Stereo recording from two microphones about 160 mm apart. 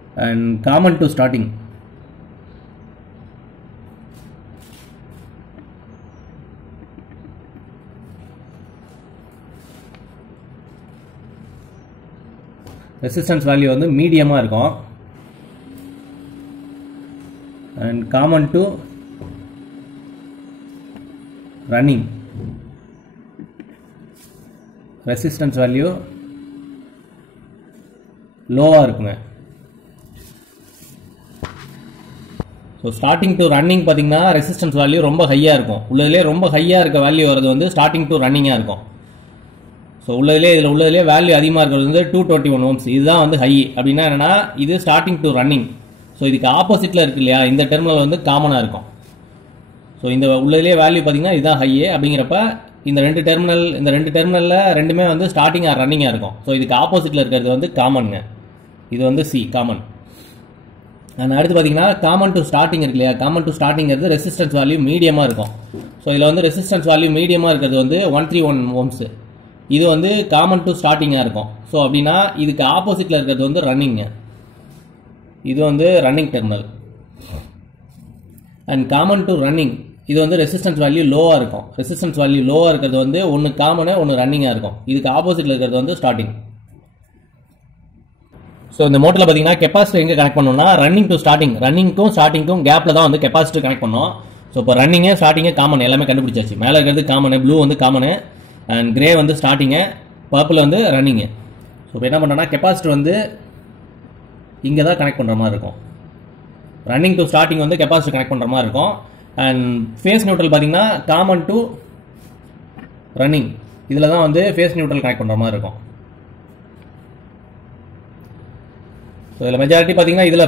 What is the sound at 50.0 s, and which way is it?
Speech, 45° right (ahead or behind).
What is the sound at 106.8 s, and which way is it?
Speech, 60° right (ahead or behind).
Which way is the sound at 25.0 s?
70° right (ahead or behind).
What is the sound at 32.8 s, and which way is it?
Speech, 45° right (ahead or behind).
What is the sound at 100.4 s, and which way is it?
Speech, 45° right (ahead or behind).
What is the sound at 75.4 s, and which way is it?
Speech, 55° right (ahead or behind).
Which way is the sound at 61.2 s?
45° right (ahead or behind).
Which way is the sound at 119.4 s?
50° right (ahead or behind).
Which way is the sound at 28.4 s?
75° right (ahead or behind).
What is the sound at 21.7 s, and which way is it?
A man's voice, 90° right.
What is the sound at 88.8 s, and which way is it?
Speech, 35° right (ahead or behind).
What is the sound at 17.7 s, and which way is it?
Speech, 85° right.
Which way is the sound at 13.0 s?
70° right (ahead or behind).